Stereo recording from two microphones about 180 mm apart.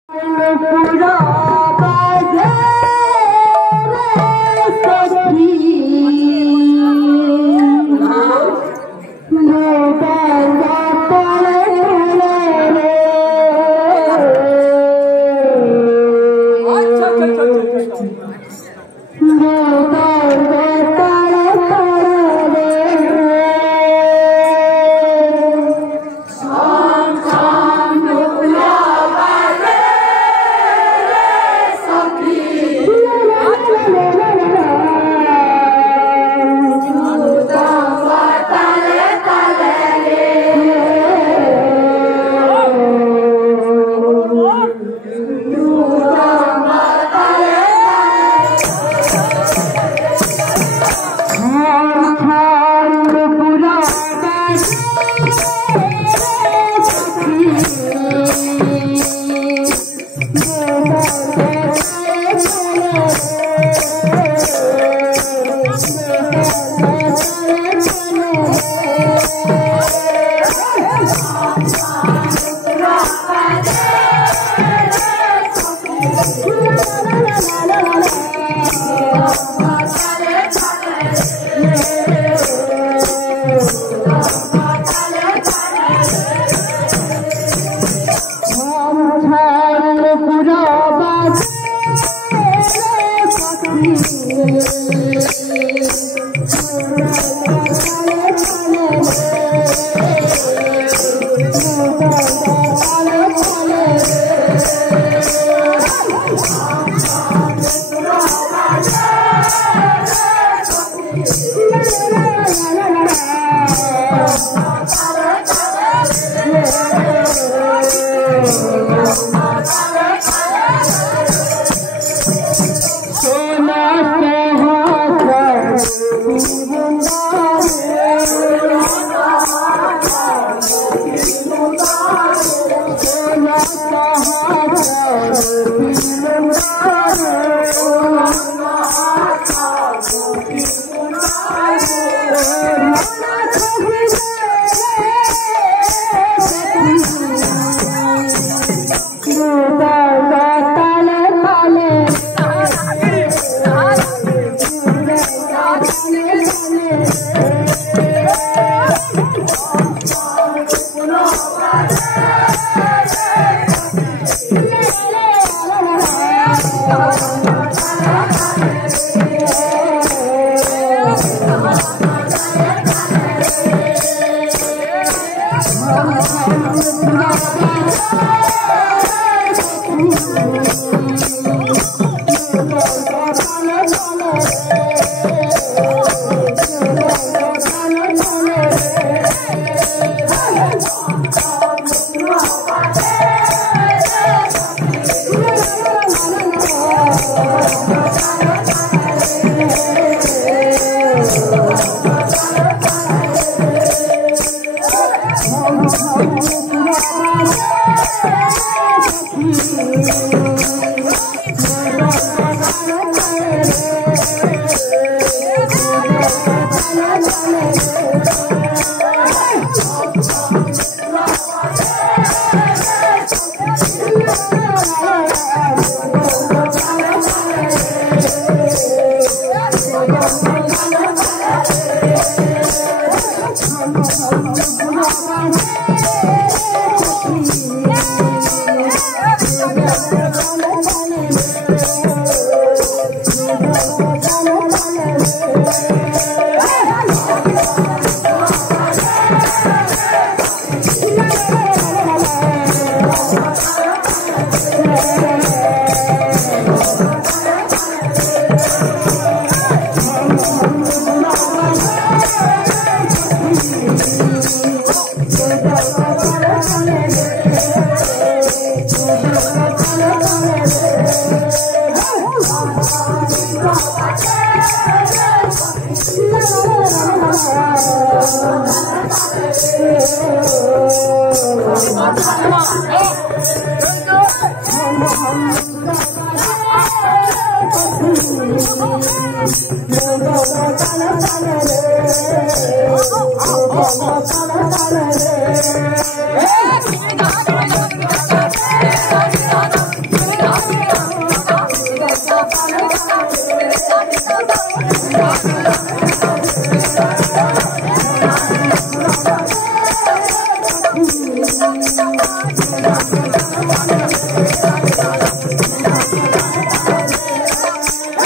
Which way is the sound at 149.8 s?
5° left (ahead or behind).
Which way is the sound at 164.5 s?
35° left (ahead or behind).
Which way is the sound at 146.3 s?
15° right (ahead or behind).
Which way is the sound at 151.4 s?
20° left (ahead or behind).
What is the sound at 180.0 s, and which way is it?
Music, 50° right (ahead or behind).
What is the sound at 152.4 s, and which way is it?
Music, centre (ahead or behind).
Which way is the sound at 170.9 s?
10° right (ahead or behind).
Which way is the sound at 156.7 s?
40° left (ahead or behind).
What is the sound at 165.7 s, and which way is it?
Music, 20° left (ahead or behind).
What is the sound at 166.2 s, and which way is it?
Music, 5° left (ahead or behind).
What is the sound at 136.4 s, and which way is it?
Music, 15° left (ahead or behind).